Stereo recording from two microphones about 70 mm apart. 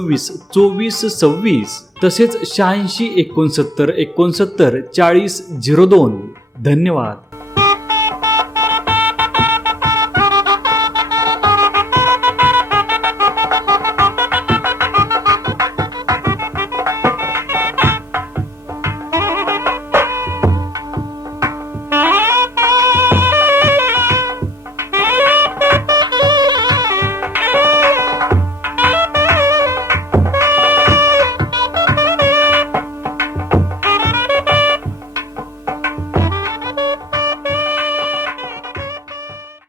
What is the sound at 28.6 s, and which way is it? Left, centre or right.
Music, right.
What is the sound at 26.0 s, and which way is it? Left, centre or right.
Music, right.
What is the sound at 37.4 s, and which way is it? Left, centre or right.
Music, right.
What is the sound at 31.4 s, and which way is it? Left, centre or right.
Music, right.